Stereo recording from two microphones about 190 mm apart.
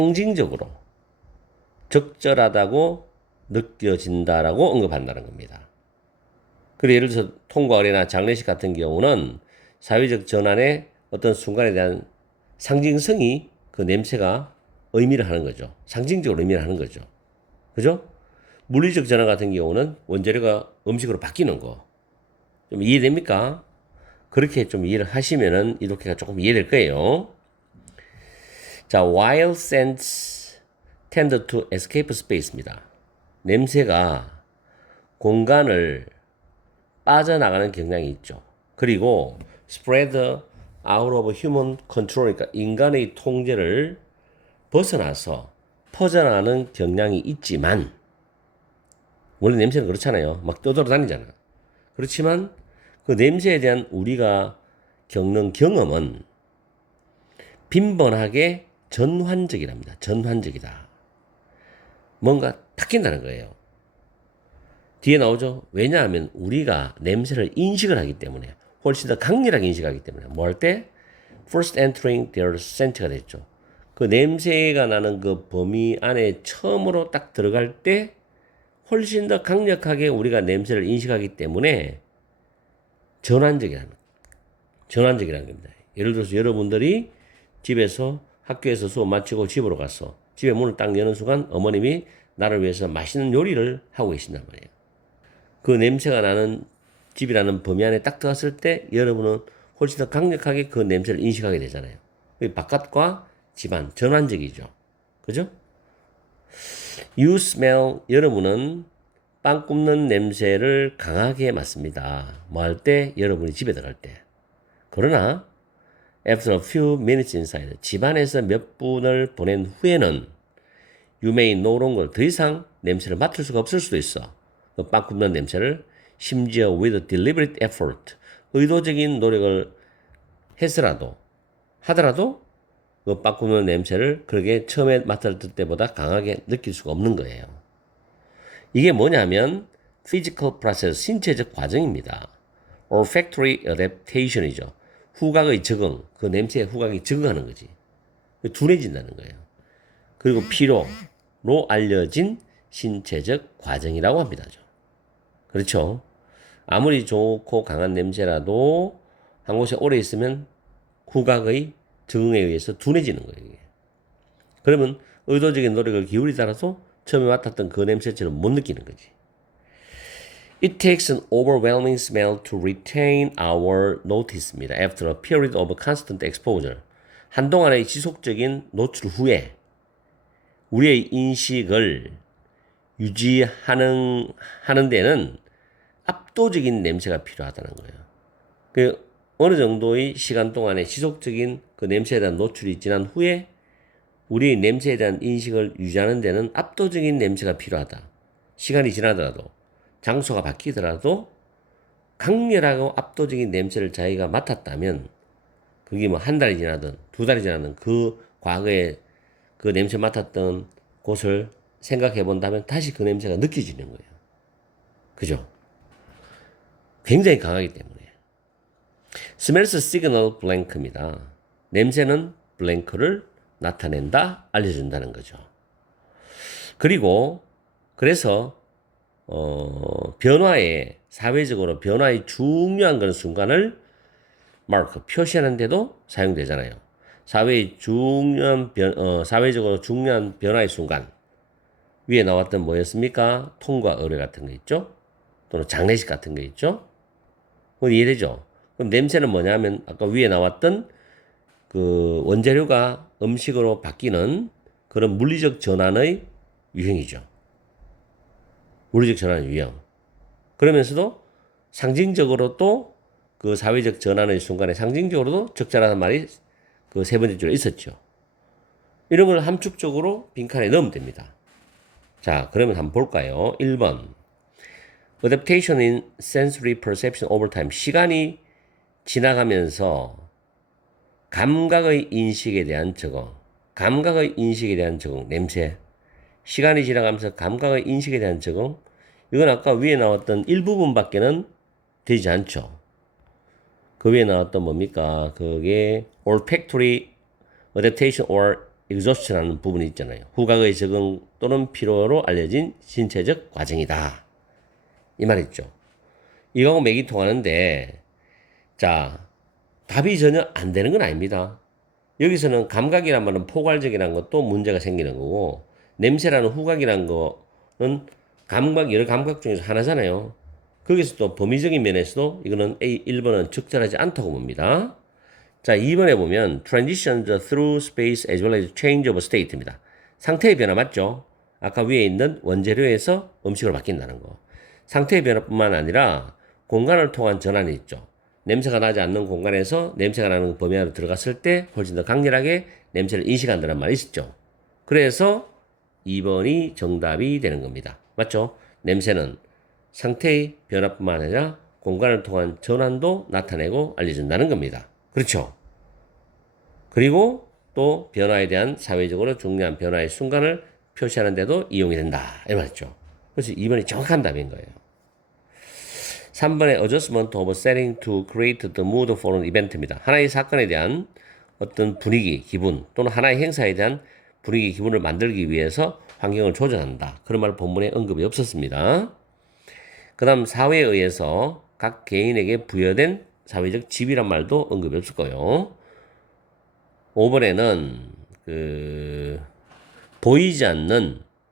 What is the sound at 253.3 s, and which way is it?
Speech, 45° right (ahead or behind).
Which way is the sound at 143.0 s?
90° right.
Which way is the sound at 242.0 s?
45° right (ahead or behind).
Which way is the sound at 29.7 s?
40° right (ahead or behind).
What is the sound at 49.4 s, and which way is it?
Speech, 40° right (ahead or behind).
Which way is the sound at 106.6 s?
45° right (ahead or behind).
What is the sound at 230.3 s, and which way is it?
Speech, 45° right (ahead or behind).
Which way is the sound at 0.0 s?
35° right (ahead or behind).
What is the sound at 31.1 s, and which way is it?
Speech, 45° right (ahead or behind).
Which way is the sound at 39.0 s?
40° right (ahead or behind).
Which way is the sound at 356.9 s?
45° right (ahead or behind).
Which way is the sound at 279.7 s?
50° right (ahead or behind).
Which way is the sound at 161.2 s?
45° right (ahead or behind).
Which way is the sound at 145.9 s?
40° right (ahead or behind).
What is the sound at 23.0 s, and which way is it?
Speech, 45° right (ahead or behind).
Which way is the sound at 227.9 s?
45° right (ahead or behind).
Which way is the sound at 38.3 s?
50° right (ahead or behind).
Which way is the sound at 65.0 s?
45° right (ahead or behind).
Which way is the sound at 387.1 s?
40° right (ahead or behind).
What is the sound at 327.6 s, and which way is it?
Speech, 55° right (ahead or behind).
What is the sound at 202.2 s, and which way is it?
Speech, 45° right (ahead or behind).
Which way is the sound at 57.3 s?
45° right (ahead or behind).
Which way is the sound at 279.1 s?
60° right (ahead or behind).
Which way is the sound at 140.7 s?
80° right.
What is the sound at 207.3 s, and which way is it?
Speech, 45° right (ahead or behind).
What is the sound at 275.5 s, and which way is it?
Speech, 45° right (ahead or behind).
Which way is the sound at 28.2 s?
45° right (ahead or behind).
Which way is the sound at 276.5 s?
45° right (ahead or behind).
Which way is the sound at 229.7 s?
45° right (ahead or behind).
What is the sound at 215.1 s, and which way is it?
Speech, 45° right (ahead or behind).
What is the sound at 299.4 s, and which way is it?
Speech, 40° right (ahead or behind).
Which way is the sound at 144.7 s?
40° right (ahead or behind).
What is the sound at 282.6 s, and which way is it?
Speech, 70° right (ahead or behind).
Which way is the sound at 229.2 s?
45° right (ahead or behind).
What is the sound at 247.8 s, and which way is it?
Speech, 40° right (ahead or behind).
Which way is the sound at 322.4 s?
50° right (ahead or behind).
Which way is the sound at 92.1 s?
45° right (ahead or behind).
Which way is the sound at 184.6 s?
45° right (ahead or behind).